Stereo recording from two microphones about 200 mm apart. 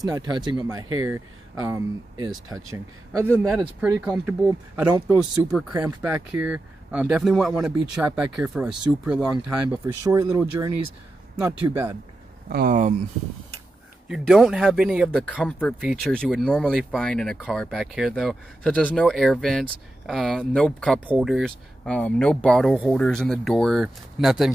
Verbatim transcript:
not touching, but my hair um, is touching. Other than that, it's pretty comfortable. I don't feel super cramped back here. Um, definitely won't want to be trapped back here for a super long time, but for short little journeys, not too bad. Um, you don't have any of the comfort features you would normally find in a car back here though, such as no air vents, uh, no cup holders, um, no bottle holders in the door, nothing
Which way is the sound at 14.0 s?
Centre (ahead or behind).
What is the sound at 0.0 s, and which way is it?
Speech, 20° right (ahead or behind).